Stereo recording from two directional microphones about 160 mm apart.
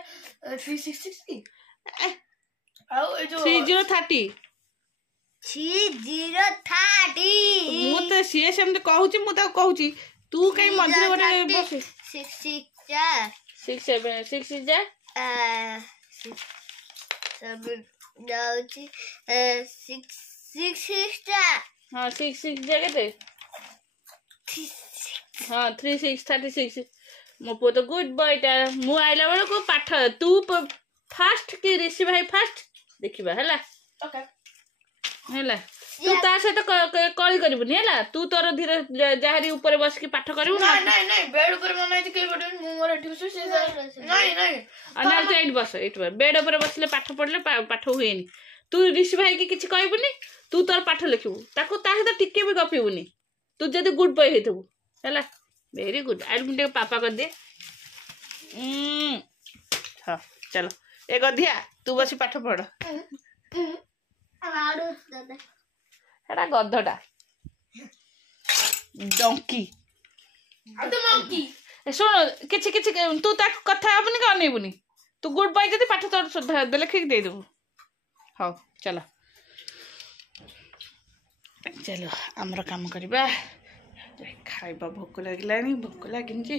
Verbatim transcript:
three sixty ଆଉ ଏ ଯୋ three zero thirty three zero thirty मते सिए सेमते कहूची मु ता कहूची तू कई मंदिर गोटे बस six six six seven six जा अ seven जाउची six six six जा हां six six जा केते हां three six thirty-six मो पो तो गुड बॉय ता मु आइला बेले को पाठ तू फास्ट की ऋषि भाई फास्ट देखिबा हला ओके हला तू ता से तो कॉल करबनी हला तू तोर धीरे जाहरी ऊपर बस के पाठ करबू ना नहीं नहीं बेड ऊपर मम्मी के बड मु मोर एठी बस नहीं नहीं अना तो एट बस एट बेड ऊपर बसले पाठ पढले पाठ होएनी तू ऋषि भाई की किछ कहबनी तू तोर पाठ लिखबू ताको ता से तो टिके भी गपिबुनी तू जदी गुड बॉय हेतबू हला वेरी गुड आई मुंडे पापा कर दे हम्म हां चलो ए गधिया तू बसी पाठ पढ़ आड़ू दादा एटा गधटा डंकी आ तो मंकी ए सुन किछ किछ तू ता कथा अपनी का नेबुनी तू गुड बाय जदी पाठ तोर सुधा देले लिख दे देबू हां चलो चलो हमरा काम करबा खाइबा भूख लागलानी भूख लागिन जे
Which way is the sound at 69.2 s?
20° right (ahead or behind).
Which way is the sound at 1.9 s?
35° left (ahead or behind).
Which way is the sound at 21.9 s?
15° left (ahead or behind).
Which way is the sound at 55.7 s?
5° left (ahead or behind).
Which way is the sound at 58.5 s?
5° left (ahead or behind).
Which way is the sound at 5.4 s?
10° right (ahead or behind).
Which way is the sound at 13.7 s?
20° left (ahead or behind).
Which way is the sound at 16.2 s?
35° right (ahead or behind).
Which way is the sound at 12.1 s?
10° right (ahead or behind).